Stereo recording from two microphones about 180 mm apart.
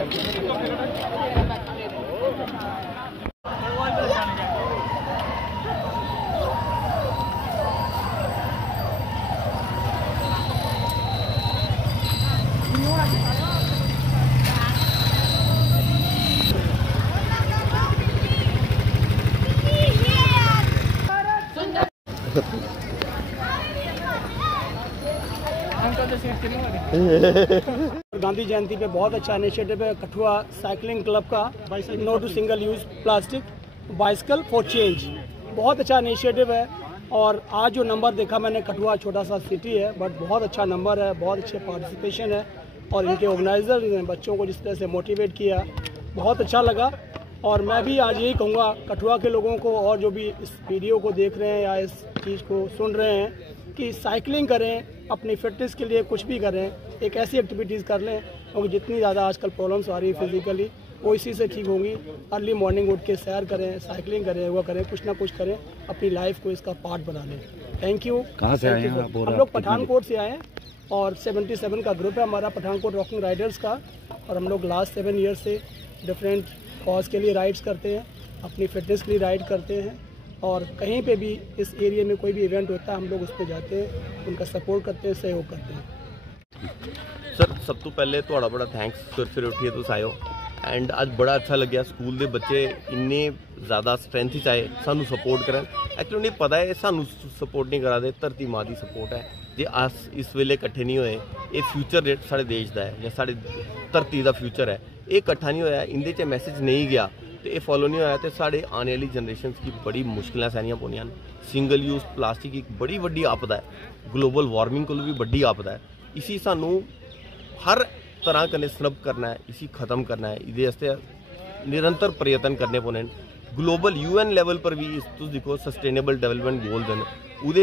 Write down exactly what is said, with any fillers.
गांधी जयंती पे बहुत अच्छा इनिशिएटिव है कठुआ साइकिलिंग क्लब का, no to single use plastic bicycle for change, बहुत अच्छा इनिशिएटिव है। और आज जो नंबर देखा मैंने, कठुआ छोटा सा सिटी है बट बहुत अच्छा नंबर है, बहुत अच्छे पार्टिसिपेशन है और इनके ऑर्गेनाइजर ने बच्चों को जिस तरह से मोटिवेट किया बहुत अच्छा लगा। और मैं भी आज यही कहूँगा कठुआ के लोगों को और जो भी इस वीडियो को देख रहे हैं या इस चीज़ को सुन रहे हैं कि साइकिलिंग करें, अपनी फिटनेस के लिए कुछ भी करें, एक ऐसी एक्टिविटीज़ कर लें क्योंकि जितनी ज़्यादा आजकल प्रॉब्लम्स आ रही है फिजिकली वो इसी से ठीक होंगी। अर्ली मॉर्निंग उठ के सैर करें, साइकिलिंग करें, वो करें, कुछ ना कुछ करें, अपनी लाइफ को इसका पार्ट बना लें। Thank you. कहाँ से आए हैं? हम लोग पठानकोट से आए हैं और सतहत्तर का ग्रुप है हमारा पठानकोट रॉकिंग राइडर्स का और हम लोग लास्ट सेवन ईयर से डिफरेंट कॉज के लिए राइड्स करते हैं, अपनी फिटनेस के लिए राइड करते हैं और कहीं पे भी इस एरिया में कोई भी इवेंट होता है हम लोग उस पर जाते हैं, उनका सपोर्ट करते हैं, सहयोग करते हैं। सर सब तो पहले थोड़ा बड़ा थैंक्स, सवेरे उठिए तुस आयो एंड आज बड़ा अच्छा लग्या स्कूल के बच्चे इन्ने ज़्यादा स्ट्रेंथ आए सानू सपोर्ट करन। एक्चुअली उन्हें पता है सानू सपोर्ट नहीं करा दे, धरती माँ की सपोर्ट है। जे अस इस वेले इकट्ठे नहीं होए, ये फ्यूचर साढ़े देश का है या साढ़े धरती का फ्यूचर है, ये इकट्ठा नहीं होया, इंदे च मैसेज नहीं गया तो ये फॉलो नहीं होया तो साढ़े आने वाली जनरेशन की बड़ी मुश्किलें सहनियां पौनियां। सिंगल यूज प्लास्टिक एक बड़ी वड्डी आपदा है, ग्लोबल वार्मिंग को भी बड़ी आपदा है। इसी सानू हर तरह कन्नै स्नब करना है, इसी खत्म करना है, इहदे आस्ते निरंतर प्रयत्न करने पौने। ग्लोबल यूएन लेवल पर भी तुसीं देखो सस्टेनेबल डेवलपमेंट गोल्स न,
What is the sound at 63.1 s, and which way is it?
Speech, 5° left (ahead or behind).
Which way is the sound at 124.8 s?
45° left (ahead or behind).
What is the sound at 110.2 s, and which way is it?
Speech, 5° left (ahead or behind).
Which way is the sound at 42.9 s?
45° left (ahead or behind).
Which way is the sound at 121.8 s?
10° left (ahead or behind).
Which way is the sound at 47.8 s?
40° left (ahead or behind).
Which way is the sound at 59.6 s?
10° left (ahead or behind).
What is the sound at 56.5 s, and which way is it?
Speech, 40° left (ahead or behind).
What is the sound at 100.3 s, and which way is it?
A man's voice, 40° left (ahead or behind).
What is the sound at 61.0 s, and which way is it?
Speech, 45° left (ahead or behind).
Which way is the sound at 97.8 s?
10° left (ahead or behind).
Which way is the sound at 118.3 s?
5° left (ahead or behind).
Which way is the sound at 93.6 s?
10° left (ahead or behind).